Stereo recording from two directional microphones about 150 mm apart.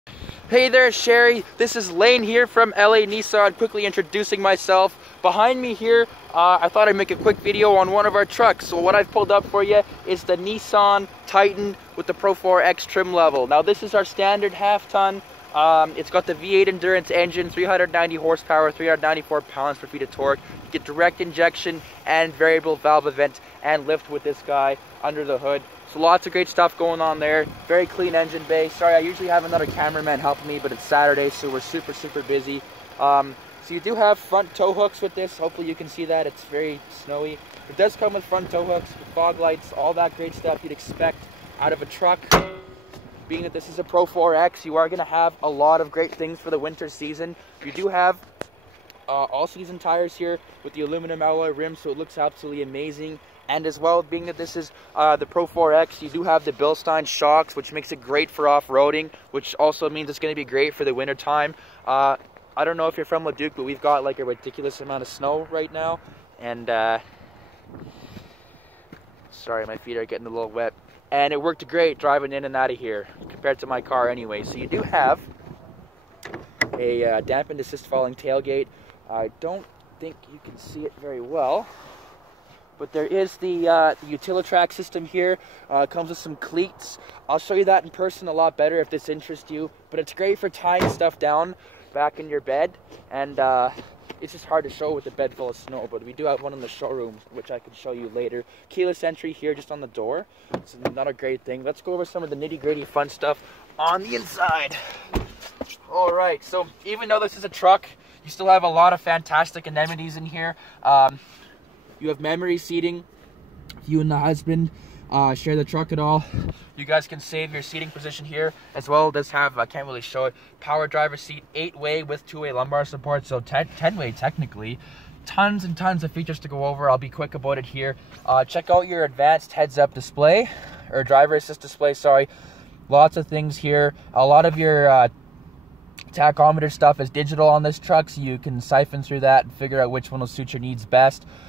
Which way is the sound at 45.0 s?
40° left (ahead or behind).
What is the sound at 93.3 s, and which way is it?
Speech, 20° right (ahead or behind).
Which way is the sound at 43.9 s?
35° right (ahead or behind).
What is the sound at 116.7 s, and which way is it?
Speech, 15° left (ahead or behind).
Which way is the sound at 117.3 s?
Centre (ahead or behind).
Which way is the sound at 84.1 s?
50° right (ahead or behind).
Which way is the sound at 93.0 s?
10° right (ahead or behind).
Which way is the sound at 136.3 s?
15° right (ahead or behind).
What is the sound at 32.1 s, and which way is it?
Speech, 35° right (ahead or behind).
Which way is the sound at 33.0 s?
15° right (ahead or behind).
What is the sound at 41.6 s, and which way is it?
Speech, 80° right.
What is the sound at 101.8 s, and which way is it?
Speech, 40° right (ahead or behind).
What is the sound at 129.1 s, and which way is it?
Speech, 15° right (ahead or behind).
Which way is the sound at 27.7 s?
15° right (ahead or behind).